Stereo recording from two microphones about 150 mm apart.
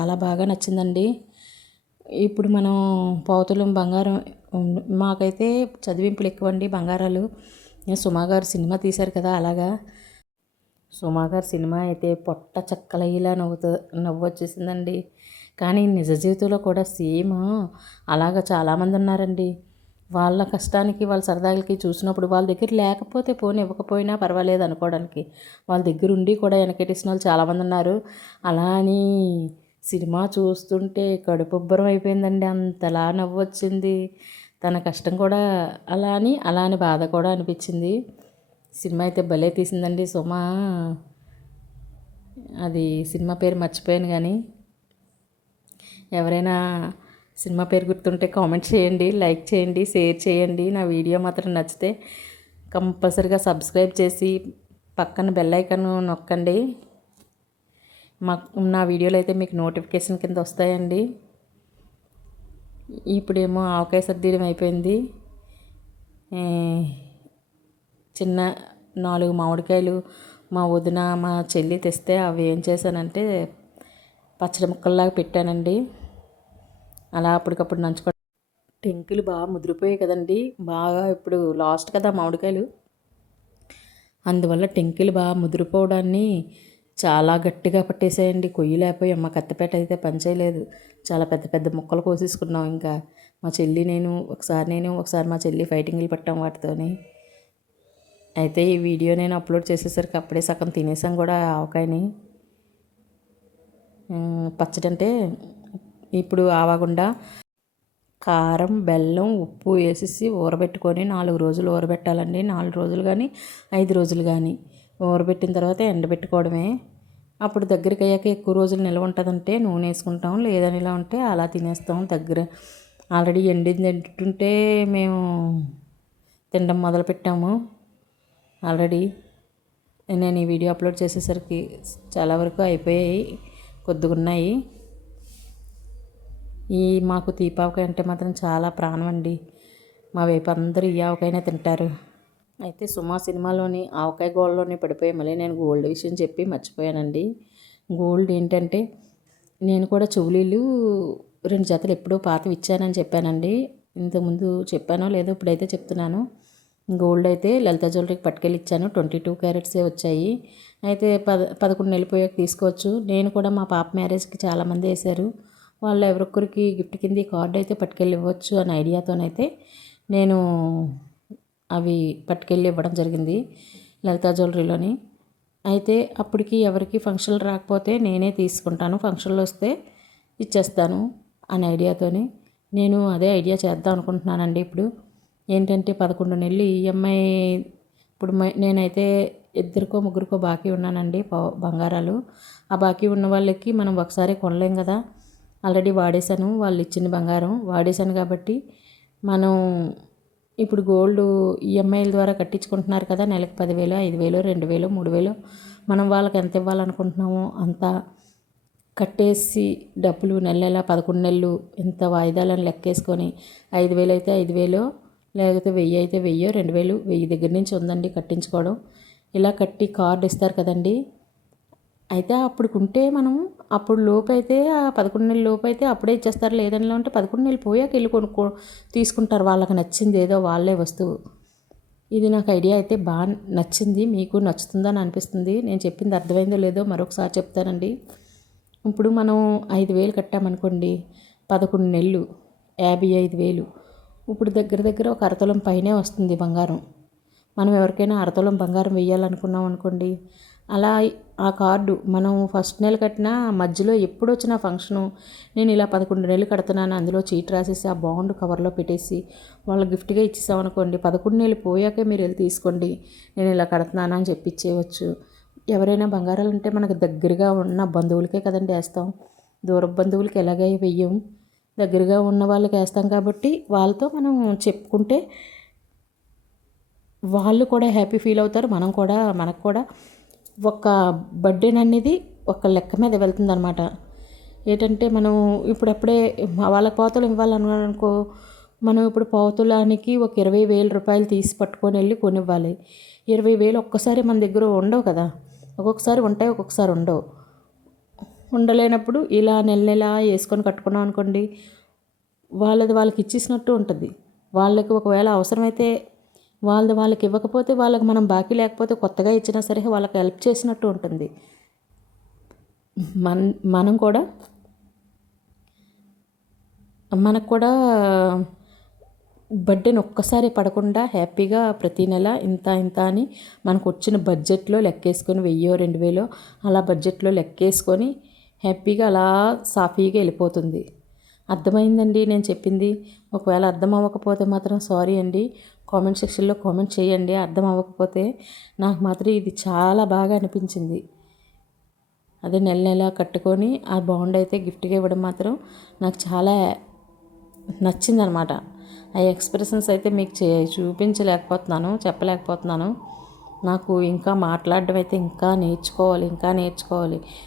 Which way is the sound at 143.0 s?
35° left (ahead or behind).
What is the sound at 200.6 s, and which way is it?
A woman's voice, 35° left (ahead or behind).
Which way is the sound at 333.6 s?
30° left (ahead or behind).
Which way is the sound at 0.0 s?
30° left (ahead or behind).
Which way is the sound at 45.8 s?
25° left (ahead or behind).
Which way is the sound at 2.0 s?
30° left (ahead or behind).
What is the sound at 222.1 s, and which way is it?
Speech, 35° left (ahead or behind).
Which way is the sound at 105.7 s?
15° left (ahead or behind).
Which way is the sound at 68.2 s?
25° left (ahead or behind).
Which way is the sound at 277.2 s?
30° left (ahead or behind).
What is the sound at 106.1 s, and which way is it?
Speech, 40° left (ahead or behind).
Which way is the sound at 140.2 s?
35° left (ahead or behind).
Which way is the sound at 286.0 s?
35° left (ahead or behind).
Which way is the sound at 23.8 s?
20° left (ahead or behind).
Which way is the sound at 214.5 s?
35° left (ahead or behind).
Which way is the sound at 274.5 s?
45° left (ahead or behind).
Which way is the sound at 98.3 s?
40° left (ahead or behind).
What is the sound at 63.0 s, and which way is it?
Speech, 25° left (ahead or behind).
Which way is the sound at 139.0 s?
30° left (ahead or behind).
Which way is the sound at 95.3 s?
35° left (ahead or behind).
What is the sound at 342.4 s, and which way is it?
A woman's voice, 30° left (ahead or behind).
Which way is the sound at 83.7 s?
45° left (ahead or behind).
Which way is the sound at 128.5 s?
35° left (ahead or behind).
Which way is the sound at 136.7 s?
35° left (ahead or behind).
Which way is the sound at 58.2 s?
20° left (ahead or behind).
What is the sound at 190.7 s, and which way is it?
A woman's voice, 35° left (ahead or behind).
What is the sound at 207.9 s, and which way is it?
A woman's voice, 35° left (ahead or behind).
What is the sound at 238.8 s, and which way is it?
Speech, 30° left (ahead or behind).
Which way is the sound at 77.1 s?
30° left (ahead or behind).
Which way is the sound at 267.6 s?
25° left (ahead or behind).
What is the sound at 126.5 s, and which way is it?
A woman's voice, 30° left (ahead or behind).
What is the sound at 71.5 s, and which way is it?
A woman's voice, 30° left (ahead or behind).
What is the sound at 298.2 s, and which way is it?
A woman's voice, 25° left (ahead or behind).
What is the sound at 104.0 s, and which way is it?
Speech, 30° left (ahead or behind).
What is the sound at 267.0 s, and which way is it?
Speech, 35° left (ahead or behind).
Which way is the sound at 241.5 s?
35° left (ahead or behind).